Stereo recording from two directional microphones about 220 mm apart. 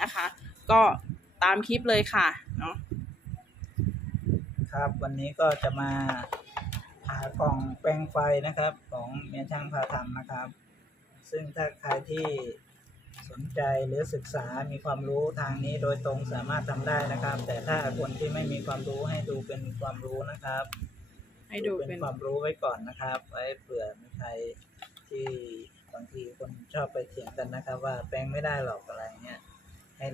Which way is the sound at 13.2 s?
10° left (ahead or behind).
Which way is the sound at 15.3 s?
15° left (ahead or behind).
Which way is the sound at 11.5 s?
25° left (ahead or behind).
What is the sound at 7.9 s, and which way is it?
Speech, 15° left (ahead or behind).